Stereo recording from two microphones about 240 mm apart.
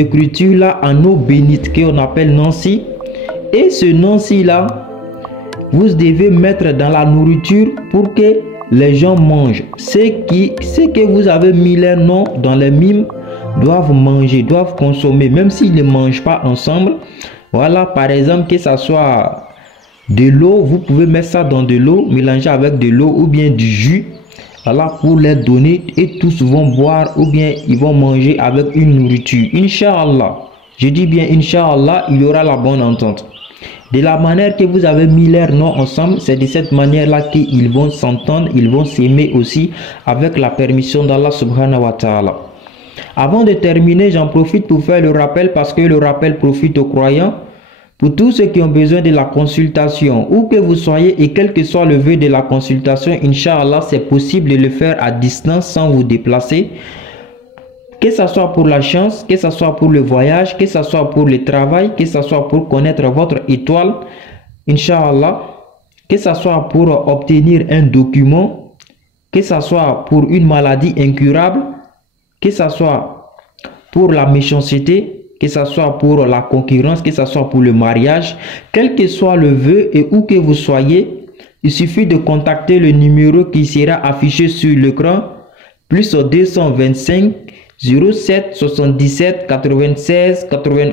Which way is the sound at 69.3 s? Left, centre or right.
Left.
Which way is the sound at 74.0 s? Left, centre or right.
Left.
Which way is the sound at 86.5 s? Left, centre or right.
Left.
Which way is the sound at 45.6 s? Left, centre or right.
Left.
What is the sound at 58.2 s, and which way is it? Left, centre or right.
Speech, left.